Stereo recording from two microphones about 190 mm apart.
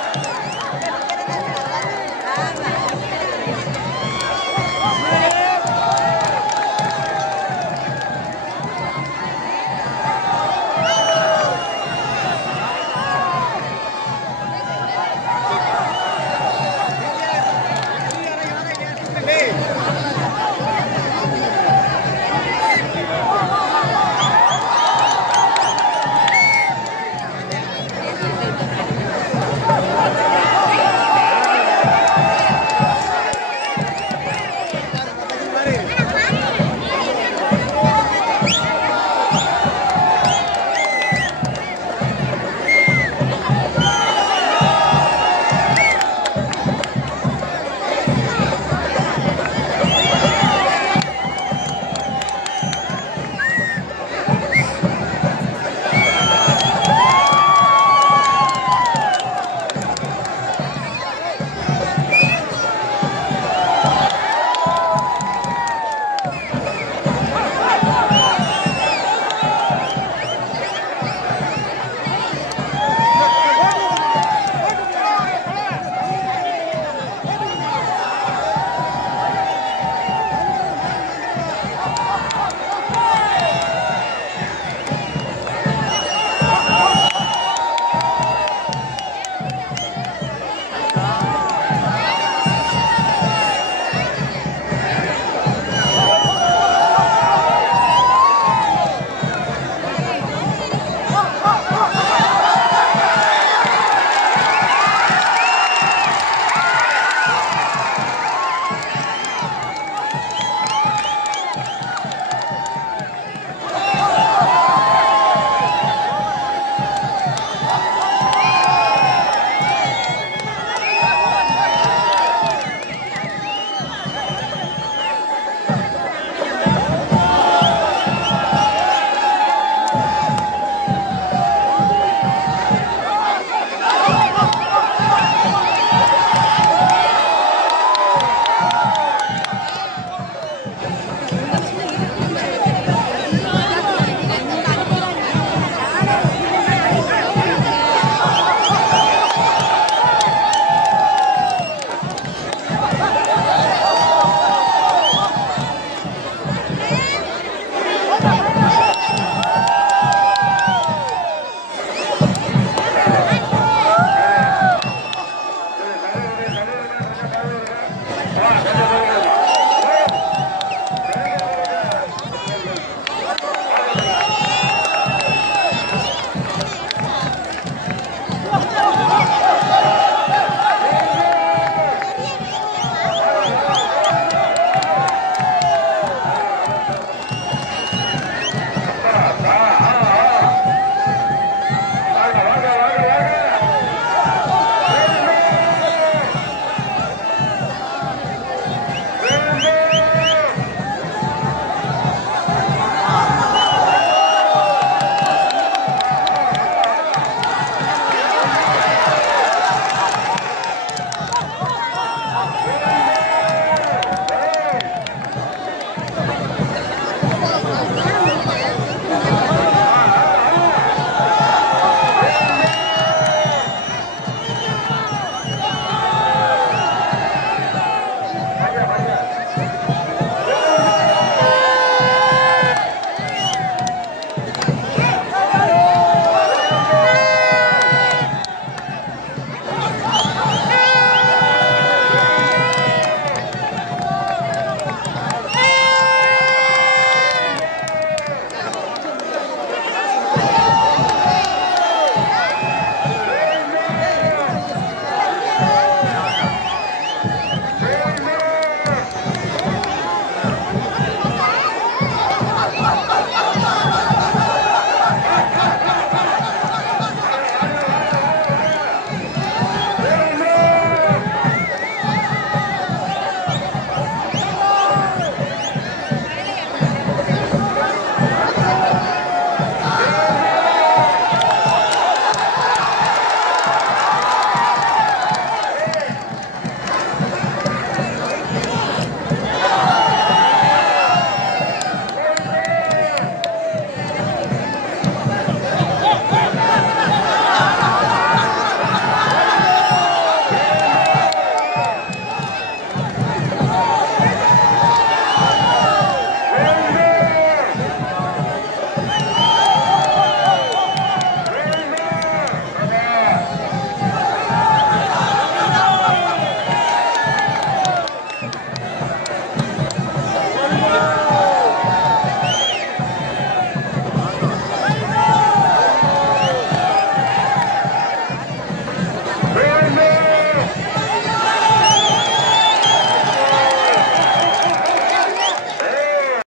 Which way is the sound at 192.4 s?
65° right (ahead or behind).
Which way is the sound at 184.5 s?
25° right (ahead or behind).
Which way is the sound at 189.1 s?
65° right (ahead or behind).